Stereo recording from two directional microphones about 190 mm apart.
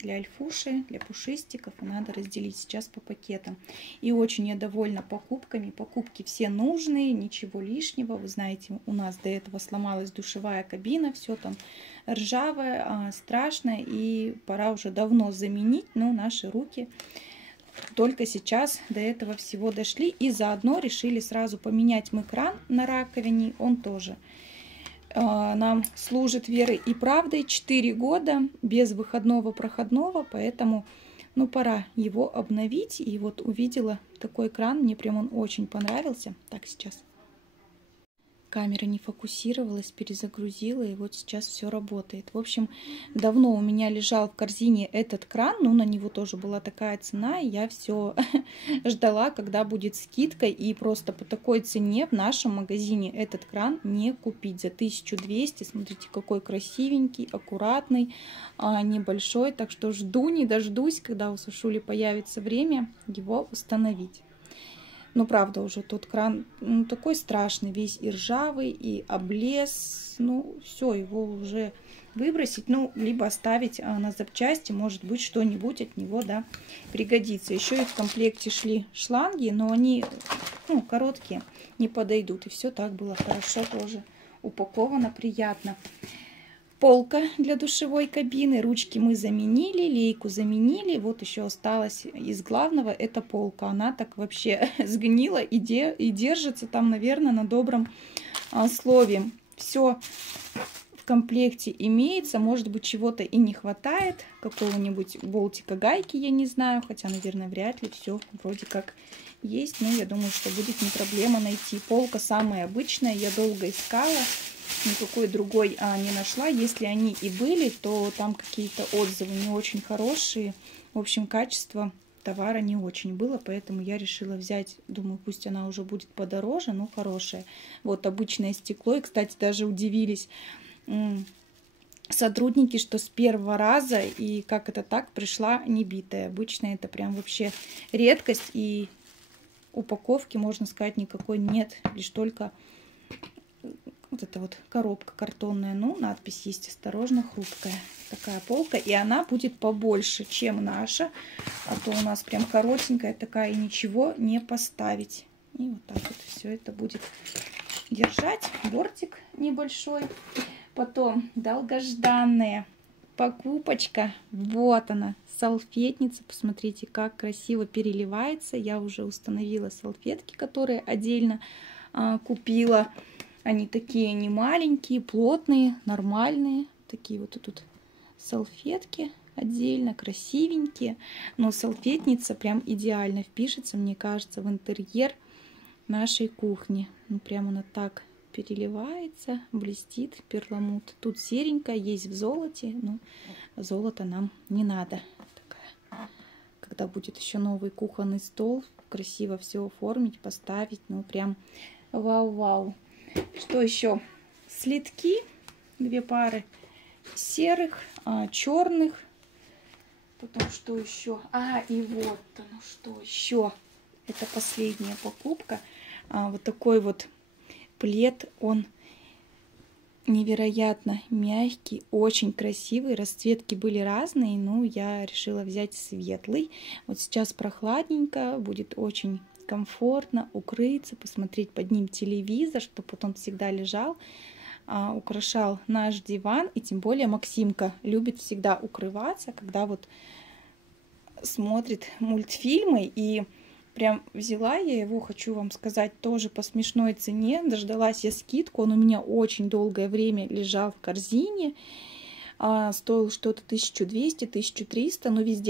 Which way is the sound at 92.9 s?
30° right (ahead or behind).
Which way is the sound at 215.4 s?
40° right (ahead or behind).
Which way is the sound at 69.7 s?
25° right (ahead or behind).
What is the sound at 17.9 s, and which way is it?
Speech, 35° right (ahead or behind).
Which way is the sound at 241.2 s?
35° right (ahead or behind).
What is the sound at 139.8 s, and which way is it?
Speech, 30° right (ahead or behind).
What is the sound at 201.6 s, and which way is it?
Speech, 50° right (ahead or behind).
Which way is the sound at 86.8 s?
35° right (ahead or behind).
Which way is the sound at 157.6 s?
30° right (ahead or behind).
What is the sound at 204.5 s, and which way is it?
Speech, 40° right (ahead or behind).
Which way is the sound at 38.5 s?
25° right (ahead or behind).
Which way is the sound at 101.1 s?
35° right (ahead or behind).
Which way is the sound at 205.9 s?
50° right (ahead or behind).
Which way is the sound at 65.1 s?
25° right (ahead or behind).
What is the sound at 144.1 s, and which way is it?
Speech, 30° right (ahead or behind).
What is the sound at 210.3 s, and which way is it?
Speech, 50° right (ahead or behind).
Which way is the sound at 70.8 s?
30° right (ahead or behind).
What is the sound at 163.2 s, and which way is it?
Speech, 35° right (ahead or behind).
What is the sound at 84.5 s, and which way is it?
Speech, 50° right (ahead or behind).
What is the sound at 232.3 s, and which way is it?
Speech, 30° right (ahead or behind).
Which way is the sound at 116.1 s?
40° right (ahead or behind).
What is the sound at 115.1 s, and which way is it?
Speech, 40° right (ahead or behind).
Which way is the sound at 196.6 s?
25° right (ahead or behind).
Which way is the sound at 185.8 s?
30° right (ahead or behind).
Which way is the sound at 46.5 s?
30° right (ahead or behind).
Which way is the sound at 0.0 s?
45° right (ahead or behind).